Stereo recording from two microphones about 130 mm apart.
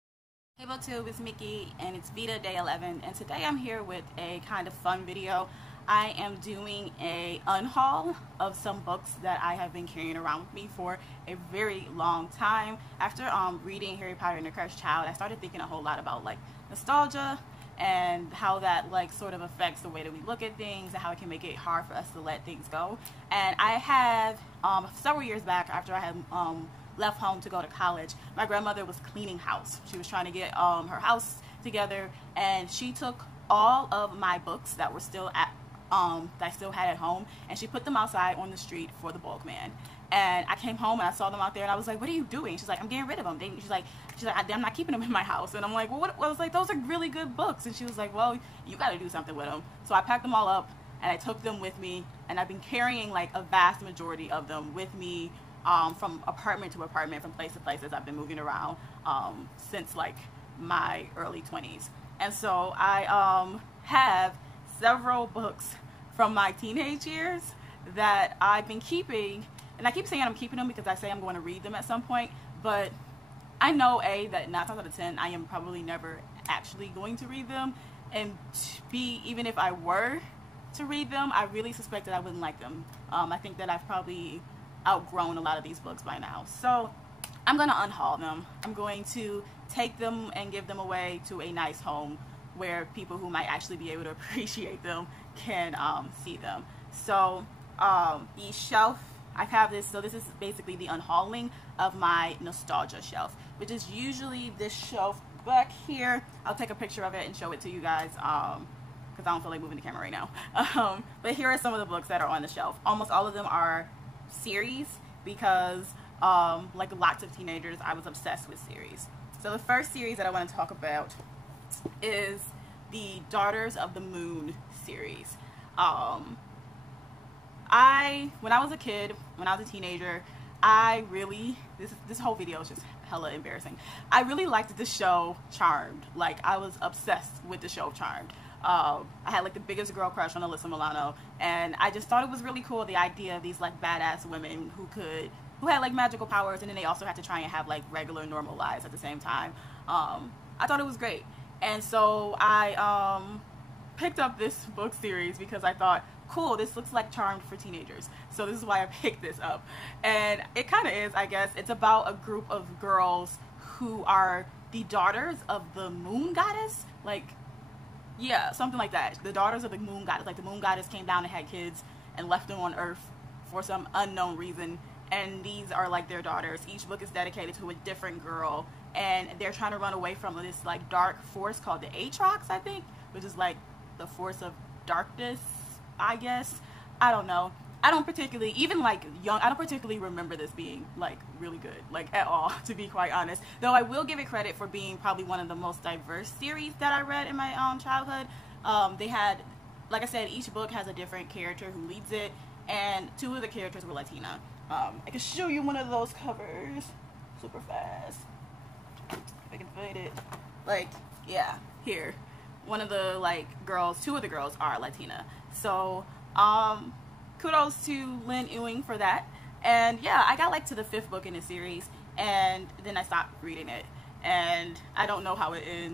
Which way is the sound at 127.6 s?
5° right (ahead or behind).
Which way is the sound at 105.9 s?
15° right (ahead or behind).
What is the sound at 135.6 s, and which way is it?
Speech, 5° right (ahead or behind).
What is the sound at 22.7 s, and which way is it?
Speech, 5° right (ahead or behind).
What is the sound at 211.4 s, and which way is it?
A woman's voice, 10° right (ahead or behind).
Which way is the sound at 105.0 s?
5° right (ahead or behind).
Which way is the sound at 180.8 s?
5° right (ahead or behind).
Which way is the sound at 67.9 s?
5° right (ahead or behind).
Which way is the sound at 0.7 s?
Centre (ahead or behind).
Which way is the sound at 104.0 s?
25° right (ahead or behind).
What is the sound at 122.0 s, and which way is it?
A woman's voice, 5° right (ahead or behind).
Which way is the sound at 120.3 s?
20° right (ahead or behind).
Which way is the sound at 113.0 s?
10° right (ahead or behind).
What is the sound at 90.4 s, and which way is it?
Speech, 5° right (ahead or behind).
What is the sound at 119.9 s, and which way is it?
A woman's voice, 5° right (ahead or behind).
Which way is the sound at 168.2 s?
Centre (ahead or behind).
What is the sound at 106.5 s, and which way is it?
Speech, 5° right (ahead or behind).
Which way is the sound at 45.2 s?
5° right (ahead or behind).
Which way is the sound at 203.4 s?
5° right (ahead or behind).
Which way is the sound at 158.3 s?
Centre (ahead or behind).